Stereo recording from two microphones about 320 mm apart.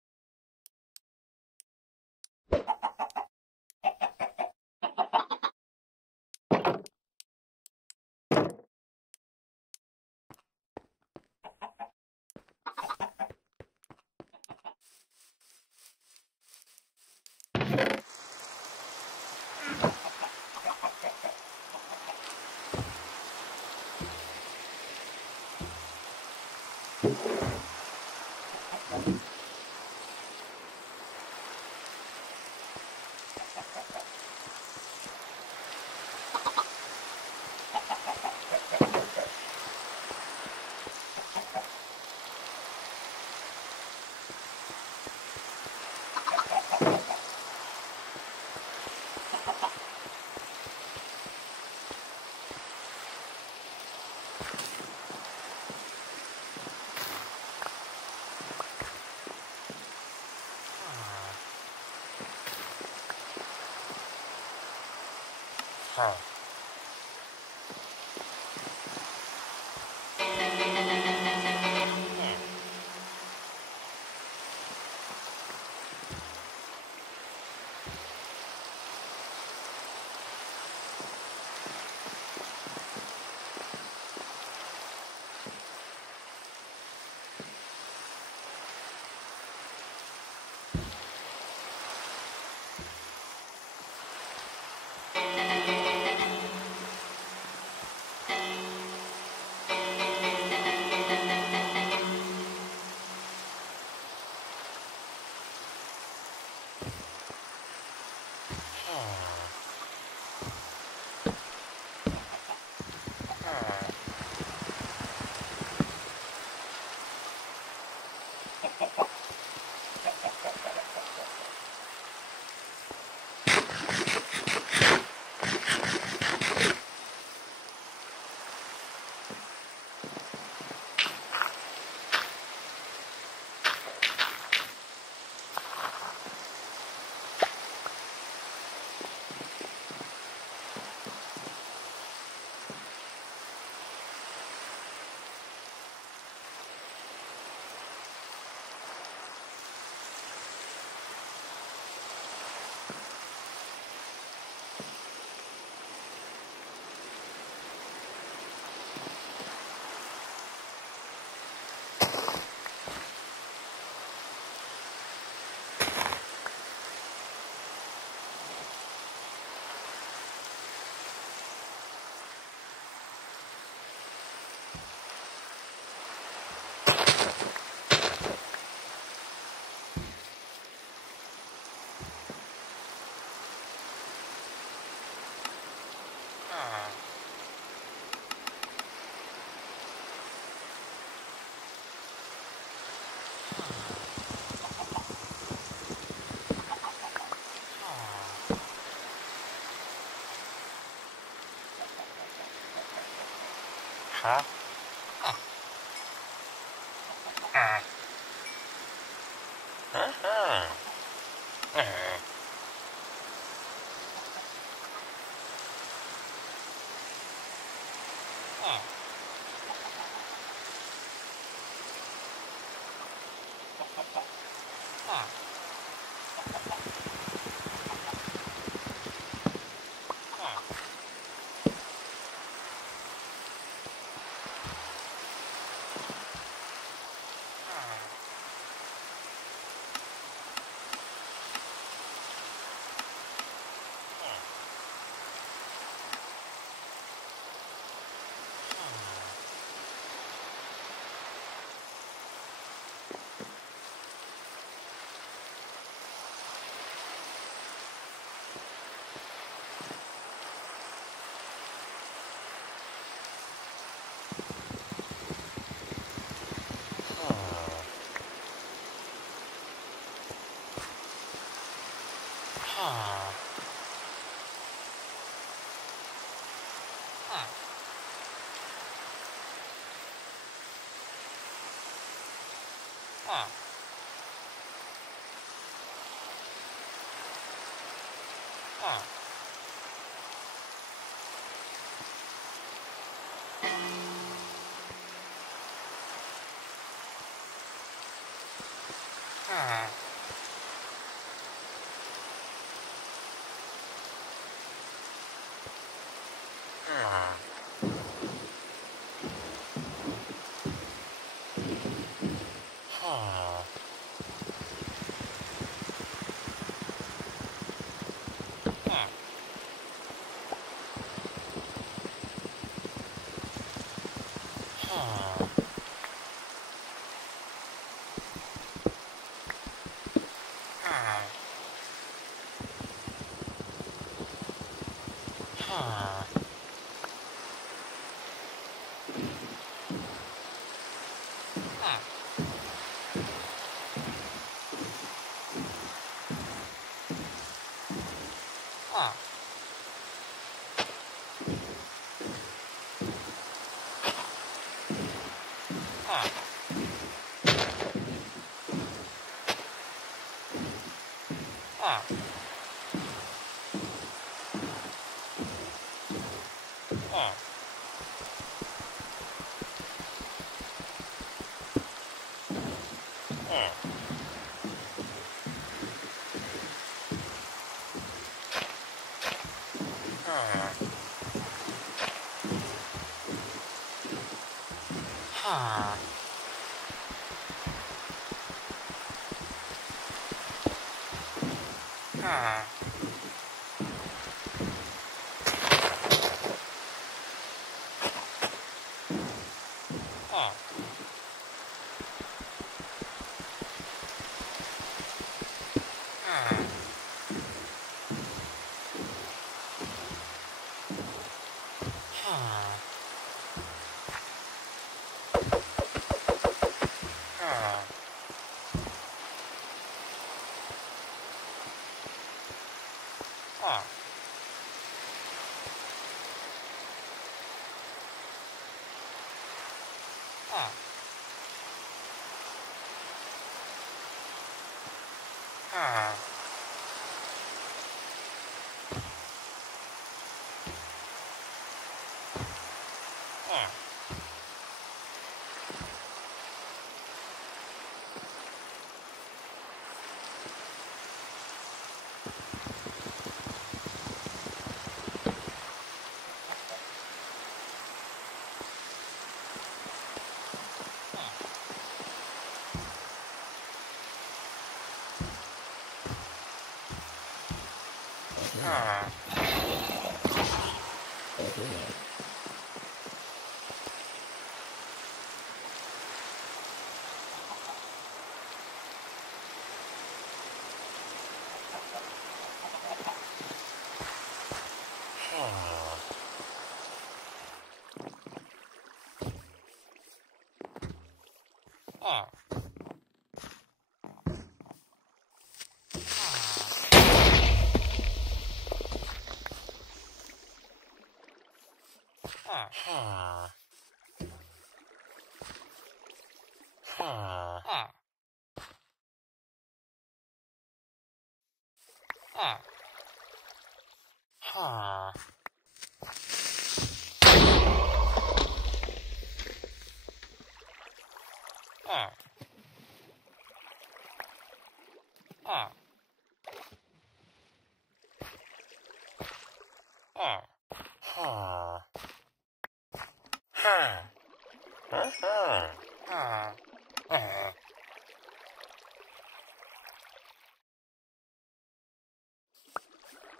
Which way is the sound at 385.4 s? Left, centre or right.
Centre.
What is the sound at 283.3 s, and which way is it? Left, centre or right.
Speech, centre.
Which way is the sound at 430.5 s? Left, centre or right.
Centre.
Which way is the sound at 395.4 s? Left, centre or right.
Centre.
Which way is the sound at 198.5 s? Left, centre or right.
Centre.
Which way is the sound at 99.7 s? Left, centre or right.
Centre.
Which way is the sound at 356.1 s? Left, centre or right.
Centre.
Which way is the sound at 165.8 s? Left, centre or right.
Centre.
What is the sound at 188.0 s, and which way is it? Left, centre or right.
Engine, centre.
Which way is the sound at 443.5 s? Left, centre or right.
Right.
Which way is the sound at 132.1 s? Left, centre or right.
Centre.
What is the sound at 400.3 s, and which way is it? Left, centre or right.
Rain, centre.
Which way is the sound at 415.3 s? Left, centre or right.
Centre.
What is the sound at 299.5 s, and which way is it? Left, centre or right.
Rain, centre.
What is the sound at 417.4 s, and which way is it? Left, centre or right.
Rain on surface, centre.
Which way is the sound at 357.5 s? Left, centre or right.
Centre.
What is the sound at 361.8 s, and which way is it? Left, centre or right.
Speech, centre.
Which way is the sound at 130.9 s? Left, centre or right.
Centre.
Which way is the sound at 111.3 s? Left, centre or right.
Centre.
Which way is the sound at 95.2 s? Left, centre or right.
Centre.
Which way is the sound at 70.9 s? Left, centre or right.
Centre.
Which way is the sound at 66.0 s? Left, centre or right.
Centre.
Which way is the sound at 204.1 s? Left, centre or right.
Centre.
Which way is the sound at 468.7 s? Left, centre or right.
Centre.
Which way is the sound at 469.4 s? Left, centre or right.
Centre.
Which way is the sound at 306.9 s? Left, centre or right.
Left.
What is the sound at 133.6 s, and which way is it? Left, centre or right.
Run, centre.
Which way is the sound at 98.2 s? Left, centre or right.
Centre.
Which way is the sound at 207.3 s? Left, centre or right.
Centre.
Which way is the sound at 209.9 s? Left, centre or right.
Centre.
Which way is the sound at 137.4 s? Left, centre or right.
Centre.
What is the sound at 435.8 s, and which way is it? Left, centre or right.
Rain, centre.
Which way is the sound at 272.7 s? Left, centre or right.
Centre.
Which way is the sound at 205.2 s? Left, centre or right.
Centre.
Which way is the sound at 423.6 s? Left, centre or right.
Centre.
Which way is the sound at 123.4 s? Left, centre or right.
Centre.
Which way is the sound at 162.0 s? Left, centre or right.
Centre.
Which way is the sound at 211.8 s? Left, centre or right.
Centre.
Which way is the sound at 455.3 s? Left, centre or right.
Centre.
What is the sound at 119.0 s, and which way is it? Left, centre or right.
Chicken, centre.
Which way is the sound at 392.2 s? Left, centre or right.
Centre.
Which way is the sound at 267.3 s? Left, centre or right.
Centre.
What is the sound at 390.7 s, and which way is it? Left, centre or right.
Rain, centre.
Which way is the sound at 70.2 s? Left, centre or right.
Centre.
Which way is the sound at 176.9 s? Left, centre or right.
Centre.